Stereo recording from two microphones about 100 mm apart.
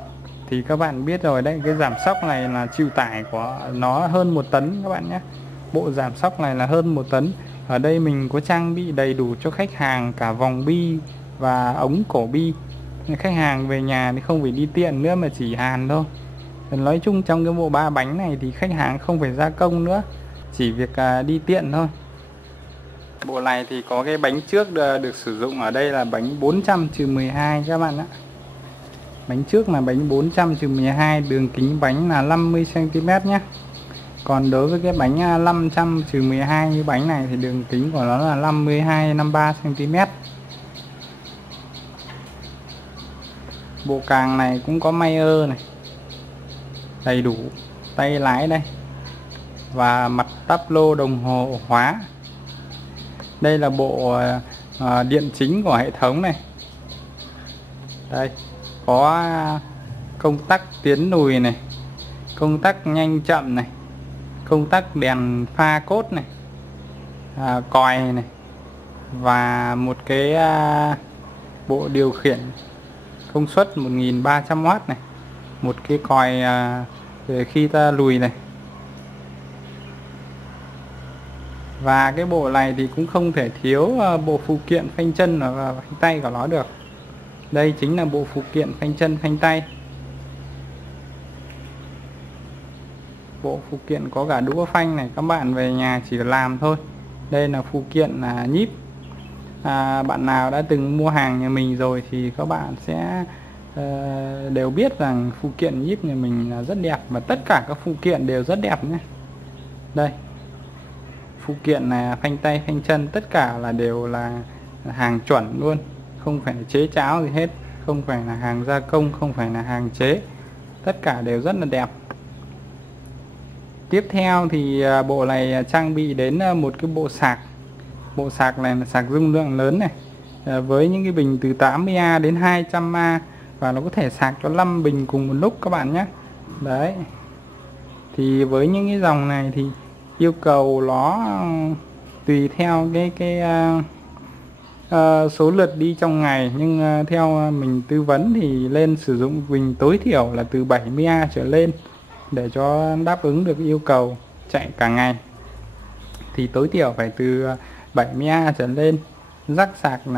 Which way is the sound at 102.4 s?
5° right (ahead or behind).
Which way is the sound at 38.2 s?
Centre (ahead or behind).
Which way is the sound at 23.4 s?
Centre (ahead or behind).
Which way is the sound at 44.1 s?
Centre (ahead or behind).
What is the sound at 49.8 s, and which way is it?
Speech, 15° left (ahead or behind).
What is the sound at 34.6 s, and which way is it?
Speech, 20° left (ahead or behind).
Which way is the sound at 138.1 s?
Centre (ahead or behind).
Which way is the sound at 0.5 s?
15° left (ahead or behind).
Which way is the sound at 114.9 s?
5° right (ahead or behind).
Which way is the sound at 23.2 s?
15° right (ahead or behind).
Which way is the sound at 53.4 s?
15° left (ahead or behind).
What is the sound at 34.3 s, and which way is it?
Speech, 10° left (ahead or behind).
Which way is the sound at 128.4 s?
Centre (ahead or behind).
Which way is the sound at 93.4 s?
15° right (ahead or behind).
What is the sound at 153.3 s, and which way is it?
Speech, 15° right (ahead or behind).